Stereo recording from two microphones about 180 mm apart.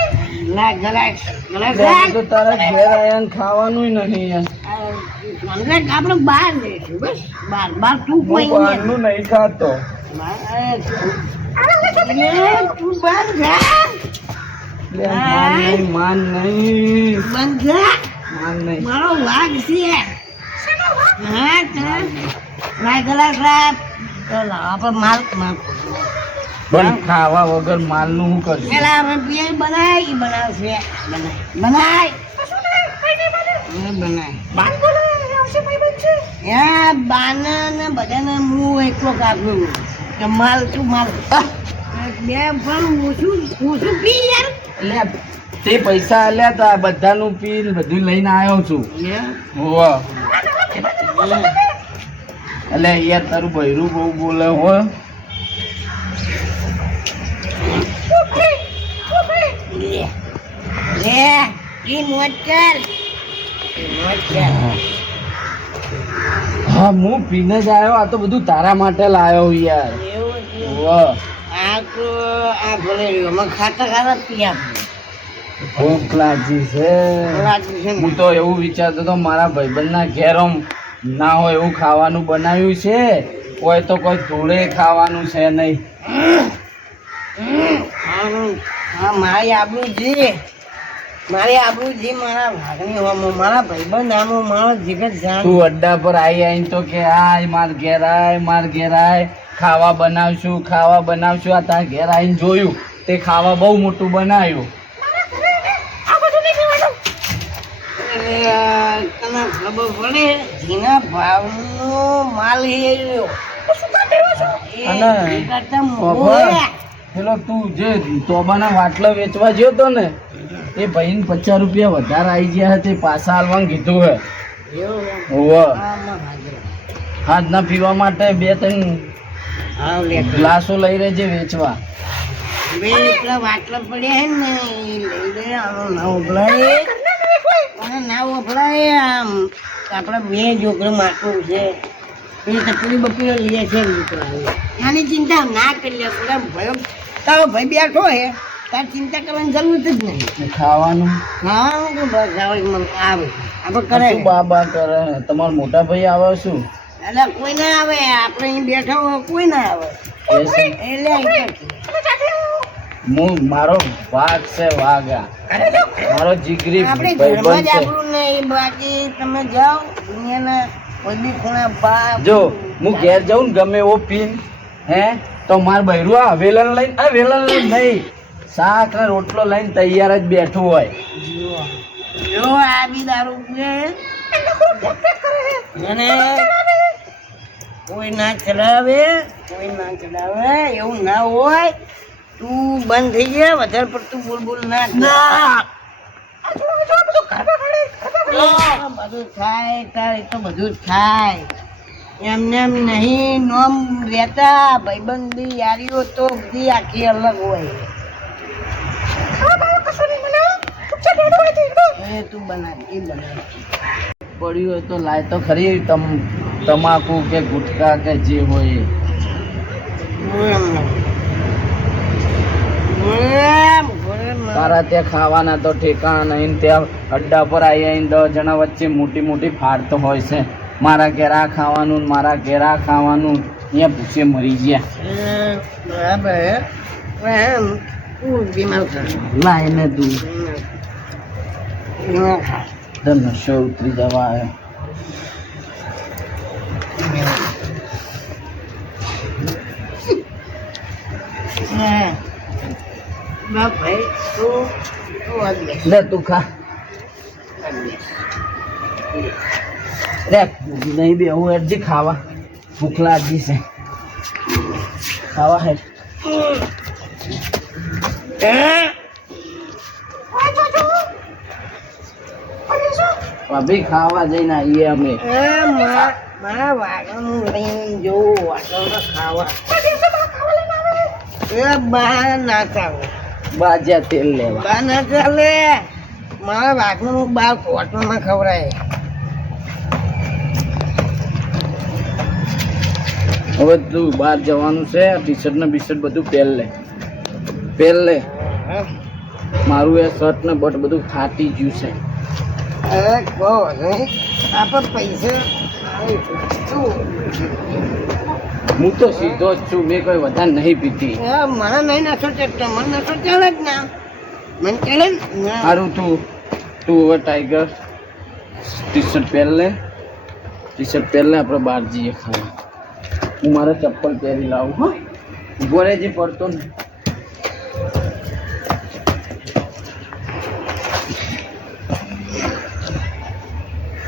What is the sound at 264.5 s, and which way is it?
Music, 5° right (ahead or behind).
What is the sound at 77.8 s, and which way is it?
A man's voice, centre (ahead or behind).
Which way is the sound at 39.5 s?
5° right (ahead or behind).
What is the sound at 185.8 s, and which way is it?
Speech, 30° left (ahead or behind).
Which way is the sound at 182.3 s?
10° right (ahead or behind).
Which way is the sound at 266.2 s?
10° right (ahead or behind).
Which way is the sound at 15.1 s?
5° left (ahead or behind).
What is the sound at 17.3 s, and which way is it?
Speech, centre (ahead or behind).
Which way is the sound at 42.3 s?
15° right (ahead or behind).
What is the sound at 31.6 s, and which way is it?
Speech, 10° right (ahead or behind).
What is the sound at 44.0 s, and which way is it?
Speech, 10° right (ahead or behind).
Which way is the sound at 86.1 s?
10° right (ahead or behind).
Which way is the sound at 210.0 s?
15° right (ahead or behind).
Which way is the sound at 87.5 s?
10° right (ahead or behind).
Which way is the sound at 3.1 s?
15° left (ahead or behind).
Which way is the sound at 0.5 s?
Centre (ahead or behind).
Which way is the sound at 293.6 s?
5° left (ahead or behind).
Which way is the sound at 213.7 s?
10° right (ahead or behind).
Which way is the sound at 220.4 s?
10° right (ahead or behind).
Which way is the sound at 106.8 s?
35° right (ahead or behind).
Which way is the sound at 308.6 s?
5° right (ahead or behind).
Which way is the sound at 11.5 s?
45° right (ahead or behind).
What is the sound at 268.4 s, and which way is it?
Speech, 10° right (ahead or behind).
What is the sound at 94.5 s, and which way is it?
Speech, 40° right (ahead or behind).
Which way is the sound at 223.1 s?
5° right (ahead or behind).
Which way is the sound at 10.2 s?
15° right (ahead or behind).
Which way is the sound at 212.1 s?
20° left (ahead or behind).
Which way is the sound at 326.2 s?
15° right (ahead or behind).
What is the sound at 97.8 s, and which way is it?
Speech, 5° right (ahead or behind).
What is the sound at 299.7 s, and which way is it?
Speech, 10° left (ahead or behind).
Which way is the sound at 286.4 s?
Centre (ahead or behind).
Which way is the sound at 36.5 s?
15° right (ahead or behind).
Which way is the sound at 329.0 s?
20° right (ahead or behind).